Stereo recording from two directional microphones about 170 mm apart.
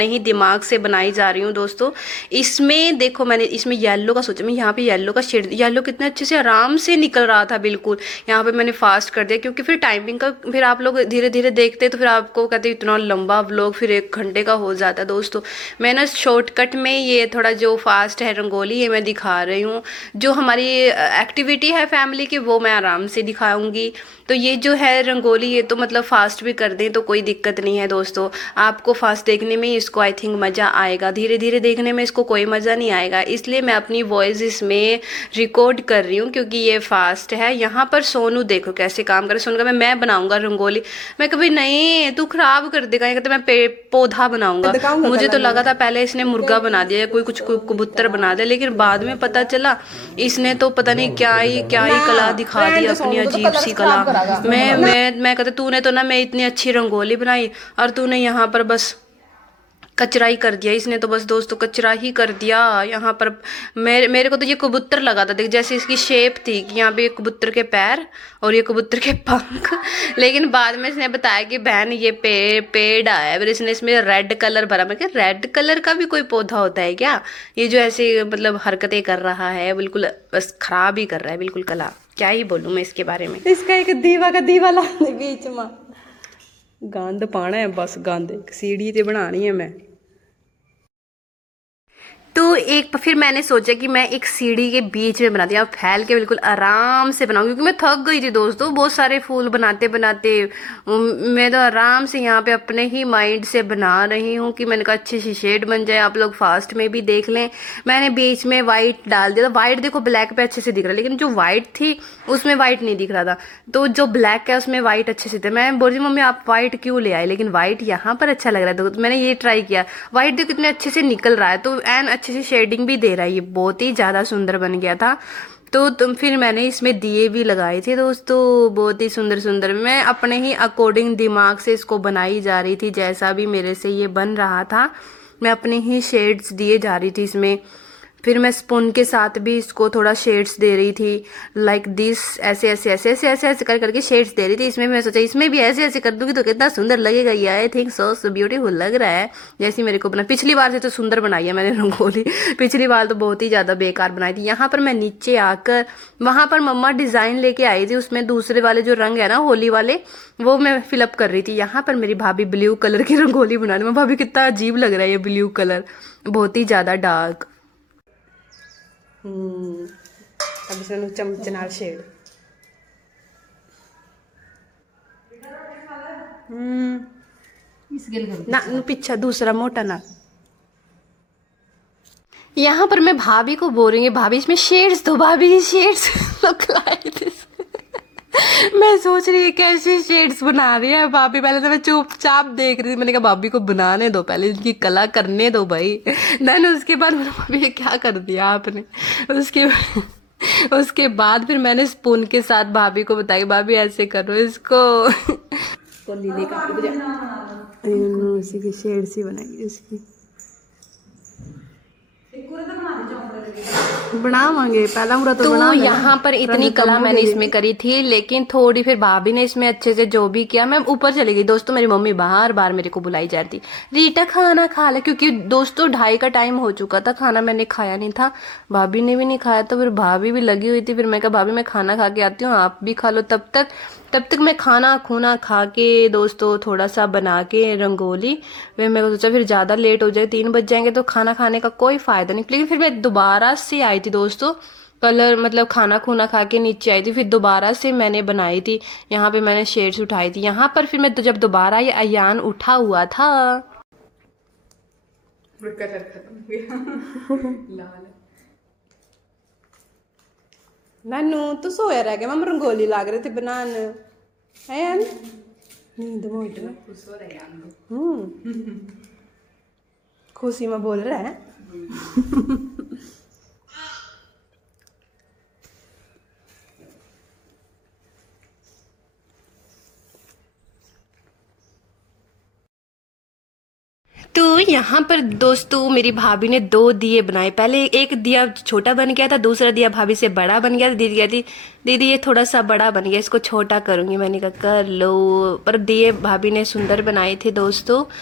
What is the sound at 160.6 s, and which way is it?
A woman's voice, 10° left (ahead or behind).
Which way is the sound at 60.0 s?
5° left (ahead or behind).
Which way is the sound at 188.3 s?
25° left (ahead or behind).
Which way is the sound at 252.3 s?
25° left (ahead or behind).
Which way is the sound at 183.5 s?
25° left (ahead or behind).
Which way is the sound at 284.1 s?
45° left (ahead or behind).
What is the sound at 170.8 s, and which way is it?
A woman's voice, 15° left (ahead or behind).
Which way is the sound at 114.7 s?
10° left (ahead or behind).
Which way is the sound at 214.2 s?
15° left (ahead or behind).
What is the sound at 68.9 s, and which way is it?
A woman's voice, centre (ahead or behind).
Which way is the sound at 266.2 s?
Centre (ahead or behind).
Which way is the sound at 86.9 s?
15° left (ahead or behind).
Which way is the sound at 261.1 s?
Centre (ahead or behind).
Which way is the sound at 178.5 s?
20° left (ahead or behind).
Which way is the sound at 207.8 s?
25° left (ahead or behind).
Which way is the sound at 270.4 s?
5° right (ahead or behind).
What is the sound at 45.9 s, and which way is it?
A woman's voice, centre (ahead or behind).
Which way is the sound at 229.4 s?
30° left (ahead or behind).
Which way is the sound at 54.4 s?
Centre (ahead or behind).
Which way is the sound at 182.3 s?
25° left (ahead or behind).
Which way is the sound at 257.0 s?
Centre (ahead or behind).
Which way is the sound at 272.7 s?
Centre (ahead or behind).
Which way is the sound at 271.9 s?
15° right (ahead or behind).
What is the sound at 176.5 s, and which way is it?
A woman's voice, 20° left (ahead or behind).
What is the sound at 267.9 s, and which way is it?
A woman's voice, centre (ahead or behind).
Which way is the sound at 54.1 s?
20° right (ahead or behind).